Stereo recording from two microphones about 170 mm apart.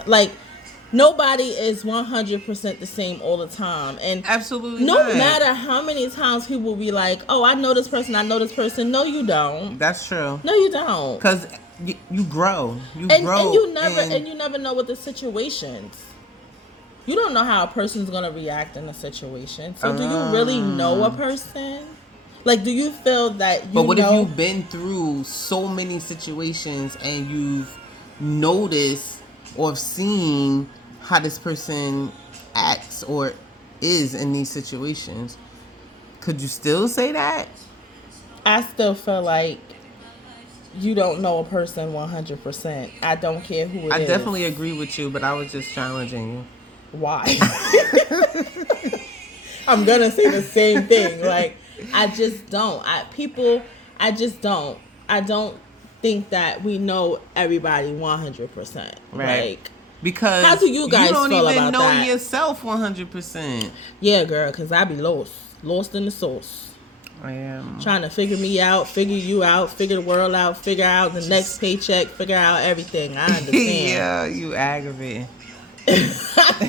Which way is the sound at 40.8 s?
30° left (ahead or behind).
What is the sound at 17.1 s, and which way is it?
A woman's voice, 35° left (ahead or behind).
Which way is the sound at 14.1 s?
35° left (ahead or behind).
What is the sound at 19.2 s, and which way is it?
Music, 30° left (ahead or behind).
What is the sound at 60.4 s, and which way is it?
Speech, 35° left (ahead or behind).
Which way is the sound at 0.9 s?
35° left (ahead or behind).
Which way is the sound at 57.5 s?
45° left (ahead or behind).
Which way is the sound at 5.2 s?
40° left (ahead or behind).